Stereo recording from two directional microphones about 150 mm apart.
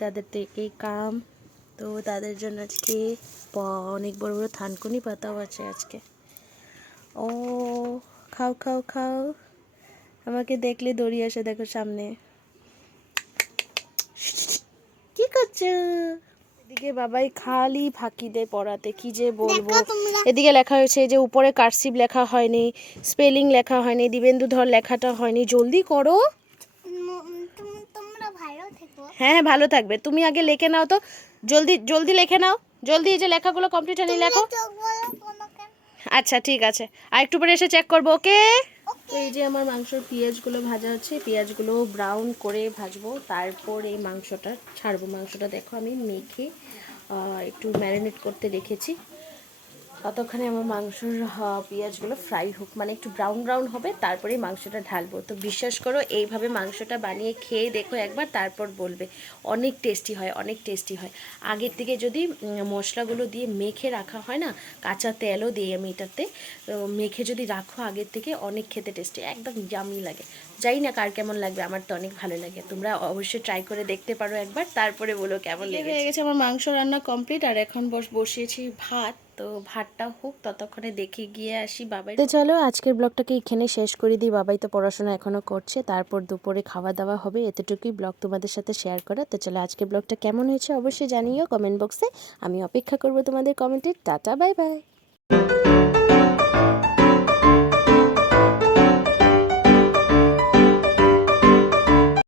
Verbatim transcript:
তাদের তো একই কাম। তো তাদের জন্য আজকে অনেক বড় বড় থানকুনি পাতাও আছে আজকে। ও খাও খাও খাও, আমাকে দেখলে দৌড়িয়ে আসে, দেখো সামনে। কি করছো? এদিকে বাবাই খালি ফাঁকি দেয় পড়াতে, কি যে বলবো। এদিকে লেখা হয়েছে যে উপরে কার্সিভ লেখা হয়নি, স্পেলিং লেখা হয়নি, দিবেন্দু ধর লেখাটা হয়নি, জলদি করো। হ্যাঁ ভালো থাকবে, তুমি আগে লিখে নাও তো, জলদি জলদি লিখে নাও, জলদি। এই যে লেখাগুলো কমপ্লিট হয়নি, লেখো। আচ্ছা ঠিক আছে, আর একটু পরে এসে চেক করবো, ওকে। এই যে আমার মাংসের পেঁয়াজগুলো ভাজা হচ্ছে, পেঁয়াজগুলো ব্রাউন করে ভাজবো, তারপর এই মাংসটা ছাড়বো। মাংসটা দেখো আমি মেখে একটু ম্যারিনেট করতে রেখেছি, ততক্ষণে আমার মাংসর পেঁয়াজগুলো ফ্রাই হোক, মানে একটু ব্রাউন ব্রাউন হবে, তারপরে মাংসটা ঢালবো। তো বিশ্বাস করো এইভাবে মাংসটা বানিয়ে খেয়ে দেখো একবার, তারপর বলবে অনেক টেস্টি হয়, অনেক টেস্টি হয়। আগের থেকে যদি মশলাগুলো দিয়ে মেখে রাখা হয় না, কাঁচা তেলও দিই আমি এটাতে, মেখে যদি রাখো আগের থেকে, অনেক খেতে টেস্টি, একদম জামি লাগে। জানি না কার কেমন লাগবে, আমার তো অনেক ভালো লাগে। তোমরা অবশ্যই ট্রাই করে দেখতে পারো একবার, তারপরে বলো কেমন লেগেছে। হয়ে গেছে আমার মাংস রান্না কমপ্লিট, আর এখন বস বসিয়েছি ভাত। তো ভাতটা হোক, ততক্ষণে দেখে গিয়ে আসি বাবাই। তো চলো আজকের ব্লগটাকে এখানে শেষ করে দিই। বাবাই তো পড়াশোনা এখনও করছে, তারপর দুপুরে খাওয়া দাওয়া হবে, এতটুকুই ব্লগ তোমাদের সাথে শেয়ার করা। তো চলো আজকের ব্লগটা কেমন হয়েছে অবশ্যই জানিও কমেন্ট বক্সে, আমি অপেক্ষা করবো তোমাদের কমেন্টের। Tata, bye bye.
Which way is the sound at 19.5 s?
40° left (ahead or behind).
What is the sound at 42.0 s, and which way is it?
Speech, centre (ahead or behind).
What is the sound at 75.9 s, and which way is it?
Speech, 50° left (ahead or behind).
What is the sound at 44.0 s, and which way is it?
Speech, 85° left.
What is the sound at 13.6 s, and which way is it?
Finger snapping, 10° left (ahead or behind).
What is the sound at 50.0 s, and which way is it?
Speech, 5° left (ahead or behind).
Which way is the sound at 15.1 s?
15° left (ahead or behind).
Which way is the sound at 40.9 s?
65° left (ahead or behind).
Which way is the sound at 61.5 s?
Centre (ahead or behind).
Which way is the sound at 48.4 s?
80° left.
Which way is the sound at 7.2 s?
15° left (ahead or behind).